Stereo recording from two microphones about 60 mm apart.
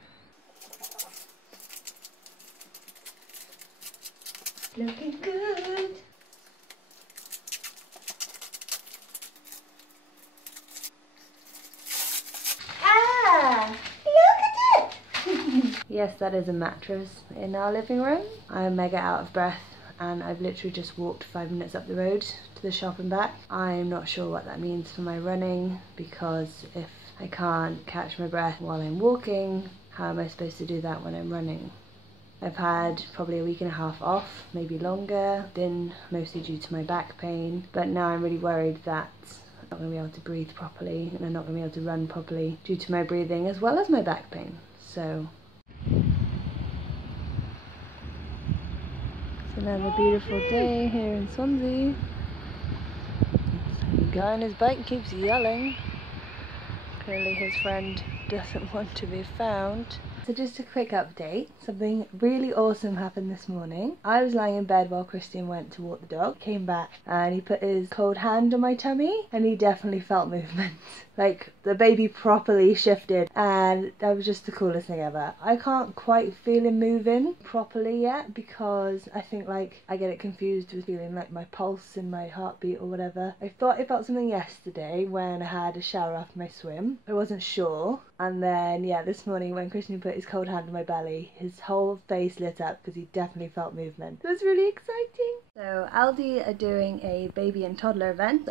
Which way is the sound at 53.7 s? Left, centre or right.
Left.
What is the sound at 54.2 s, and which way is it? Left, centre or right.
Speech, centre.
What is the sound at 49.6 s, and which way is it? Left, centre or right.
Speech, left.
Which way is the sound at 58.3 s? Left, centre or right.
Left.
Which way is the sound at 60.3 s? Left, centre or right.
Right.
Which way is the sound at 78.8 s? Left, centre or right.
Right.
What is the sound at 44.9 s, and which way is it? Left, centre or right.
Speech, right.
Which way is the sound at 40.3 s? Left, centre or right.
Right.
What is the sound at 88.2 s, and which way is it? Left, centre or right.
Speech, right.